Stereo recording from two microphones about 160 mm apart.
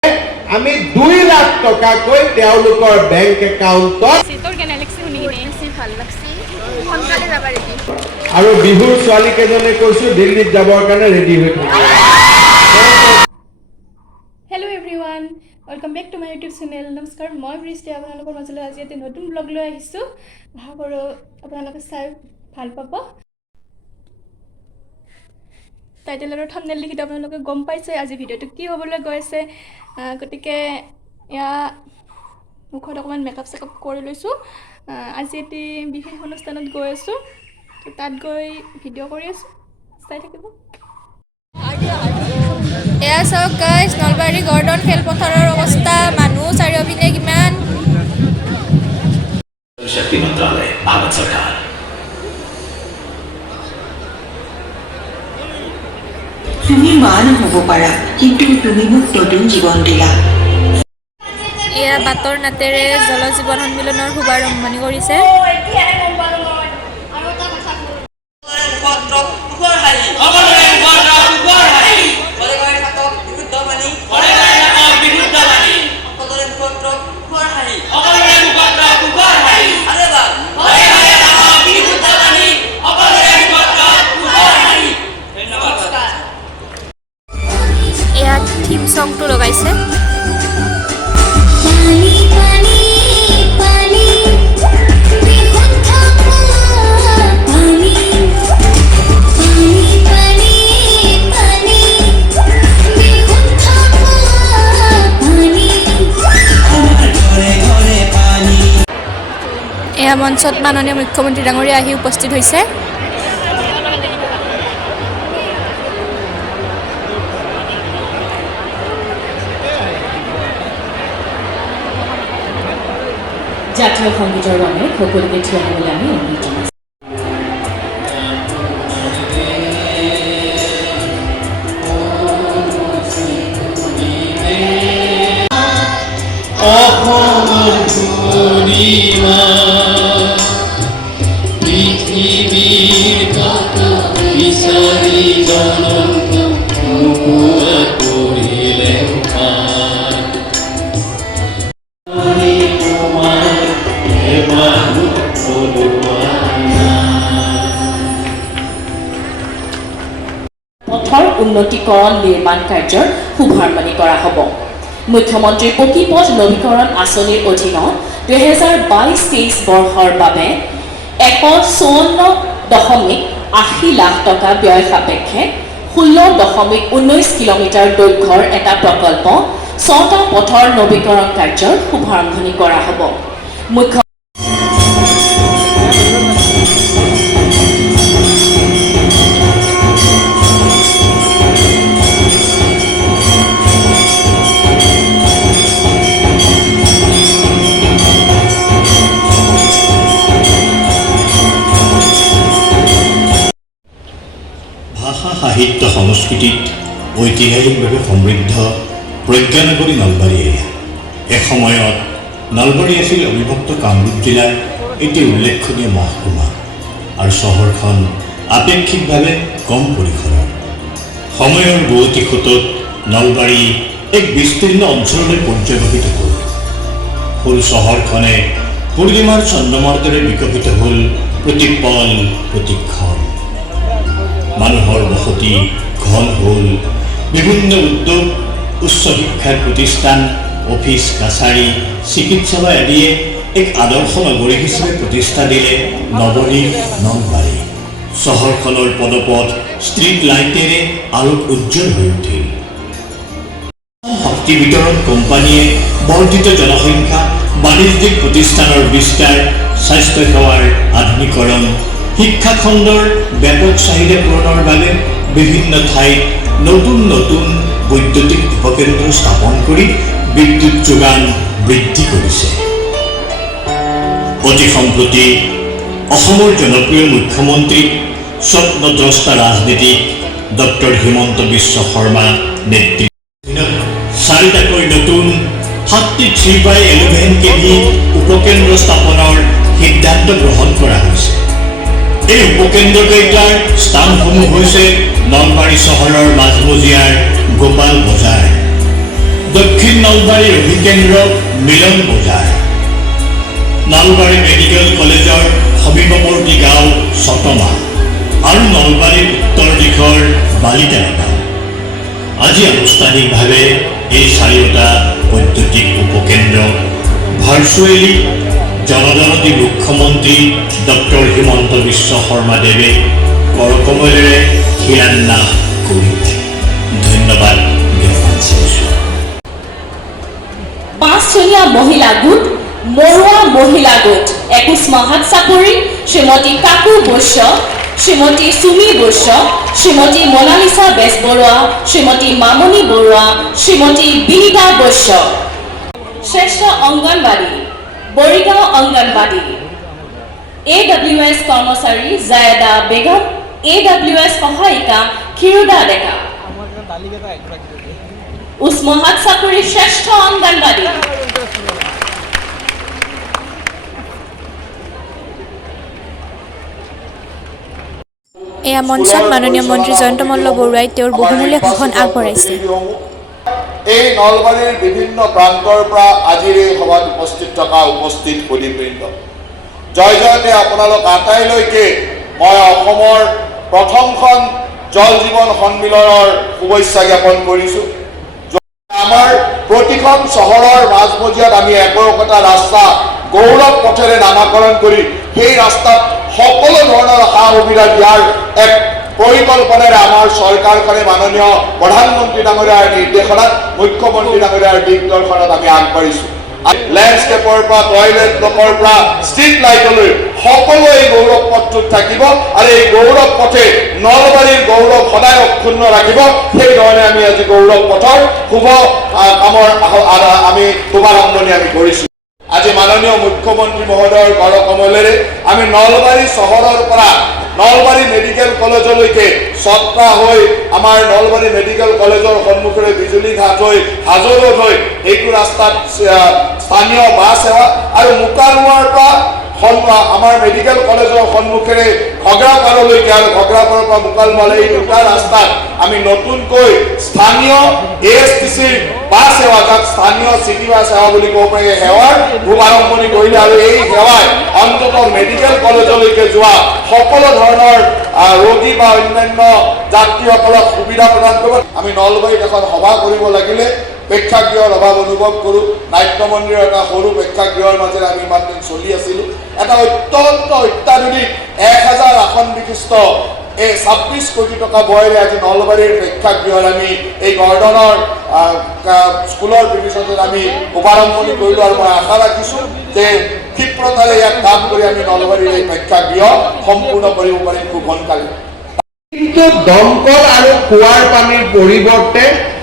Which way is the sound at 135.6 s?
Centre (ahead or behind).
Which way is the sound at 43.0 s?
Centre (ahead or behind).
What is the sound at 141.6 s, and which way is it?
Music, 30° left (ahead or behind).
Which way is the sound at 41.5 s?
20° left (ahead or behind).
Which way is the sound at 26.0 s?
Centre (ahead or behind).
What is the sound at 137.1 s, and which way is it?
Music, 20° left (ahead or behind).